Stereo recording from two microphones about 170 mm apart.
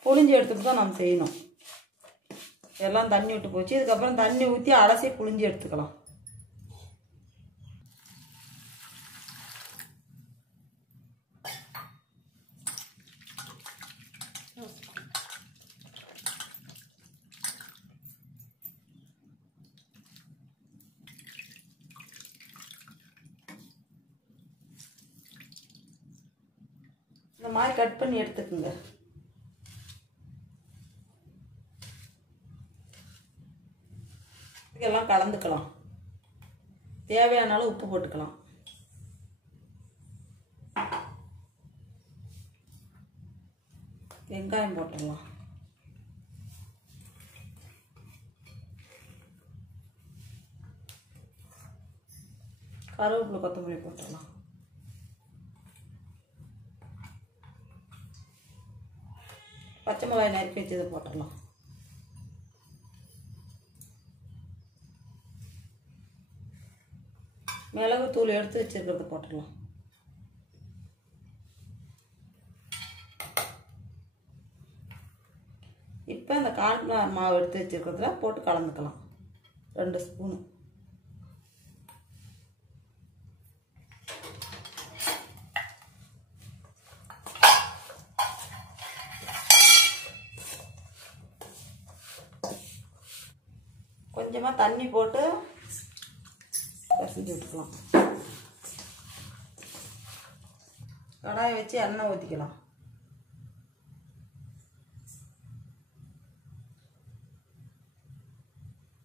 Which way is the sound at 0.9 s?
35° right (ahead or behind).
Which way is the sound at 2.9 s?
40° right (ahead or behind).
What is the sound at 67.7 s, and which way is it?
Speech, 35° right (ahead or behind).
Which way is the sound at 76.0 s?
40° right (ahead or behind).